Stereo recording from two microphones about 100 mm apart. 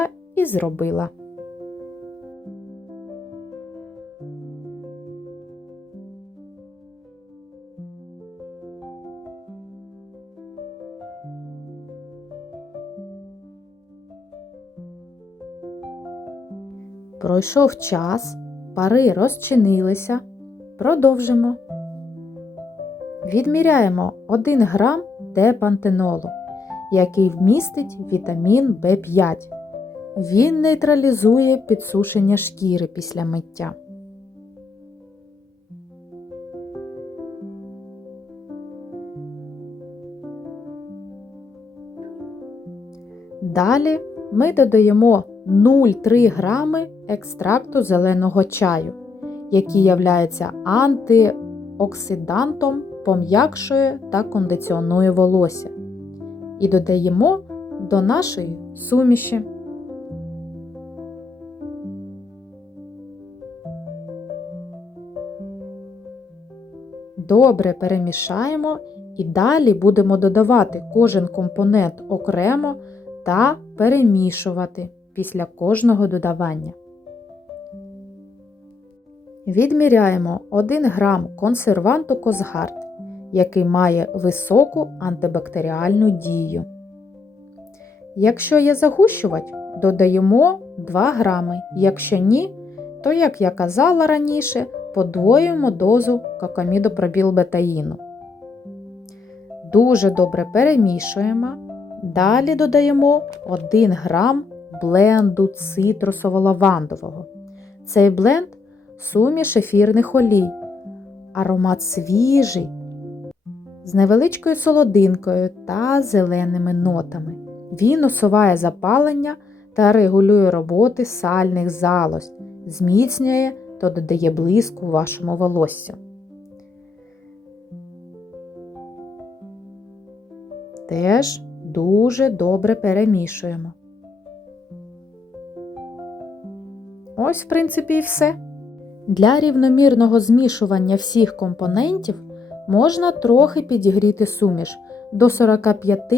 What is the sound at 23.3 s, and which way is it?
A woman's voice, 25° left (ahead or behind).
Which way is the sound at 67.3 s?
30° left (ahead or behind).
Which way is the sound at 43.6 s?
30° left (ahead or behind).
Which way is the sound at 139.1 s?
40° left (ahead or behind).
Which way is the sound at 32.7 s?
35° left (ahead or behind).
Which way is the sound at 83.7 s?
25° left (ahead or behind).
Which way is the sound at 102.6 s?
35° left (ahead or behind).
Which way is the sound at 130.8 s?
40° left (ahead or behind).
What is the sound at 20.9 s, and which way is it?
Speech, 25° left (ahead or behind).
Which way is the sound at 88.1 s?
25° left (ahead or behind).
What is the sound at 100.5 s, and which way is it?
Speech, 30° left (ahead or behind).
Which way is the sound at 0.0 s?
20° left (ahead or behind).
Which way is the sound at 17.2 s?
30° left (ahead or behind).